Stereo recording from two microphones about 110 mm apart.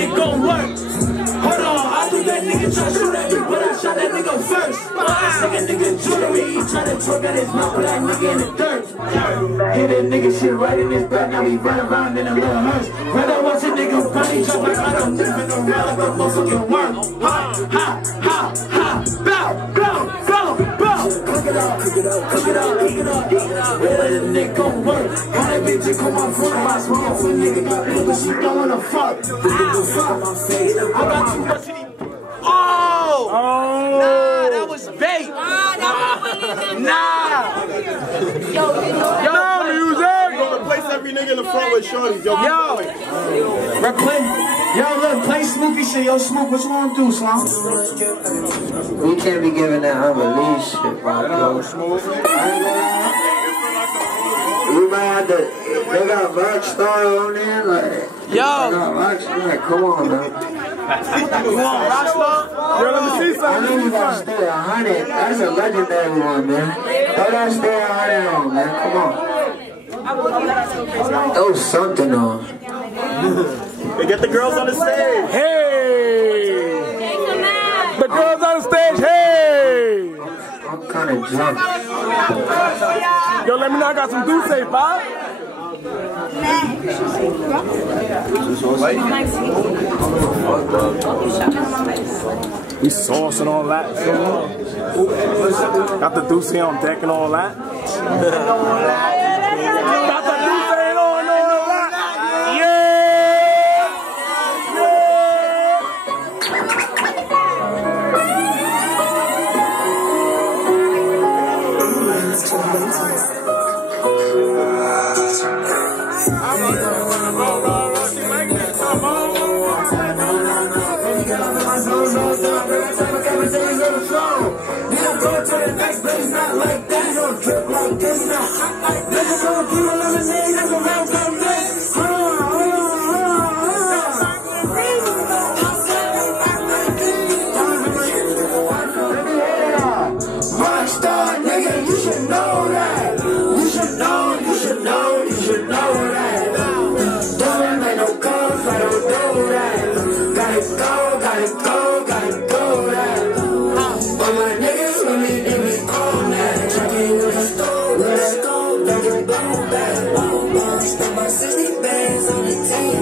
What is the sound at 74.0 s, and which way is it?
A man's voice, 10° left (ahead or behind).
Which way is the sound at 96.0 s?
30° right (ahead or behind).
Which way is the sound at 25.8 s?
40° left (ahead or behind).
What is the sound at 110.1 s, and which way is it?
Music, centre (ahead or behind).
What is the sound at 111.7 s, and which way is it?
Music, 25° right (ahead or behind).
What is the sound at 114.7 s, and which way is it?
Music, 20° right (ahead or behind).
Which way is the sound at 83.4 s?
20° right (ahead or behind).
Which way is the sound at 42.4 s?
15° left (ahead or behind).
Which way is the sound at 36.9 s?
5° left (ahead or behind).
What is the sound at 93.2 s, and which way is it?
Speech, 30° right (ahead or behind).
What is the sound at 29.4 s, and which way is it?
Music, 30° left (ahead or behind).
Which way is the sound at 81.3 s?
Centre (ahead or behind).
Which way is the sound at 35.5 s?
10° right (ahead or behind).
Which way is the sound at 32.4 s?
10° left (ahead or behind).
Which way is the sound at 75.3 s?
20° right (ahead or behind).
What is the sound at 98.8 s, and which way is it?
Speech, 25° right (ahead or behind).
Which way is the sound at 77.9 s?
15° right (ahead or behind).